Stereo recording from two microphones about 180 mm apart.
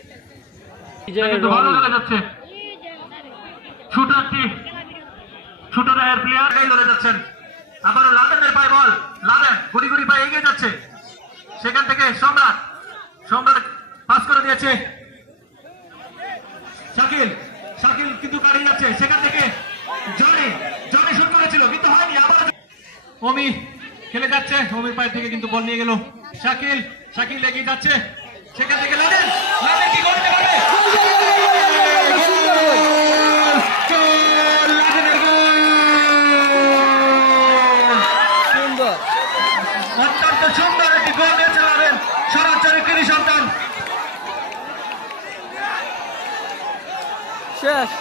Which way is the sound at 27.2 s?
30° right (ahead or behind).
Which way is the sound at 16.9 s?
40° right (ahead or behind).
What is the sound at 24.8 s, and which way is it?
A man's voice, 35° right (ahead or behind).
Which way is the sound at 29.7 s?
70° right (ahead or behind).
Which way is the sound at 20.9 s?
50° right (ahead or behind).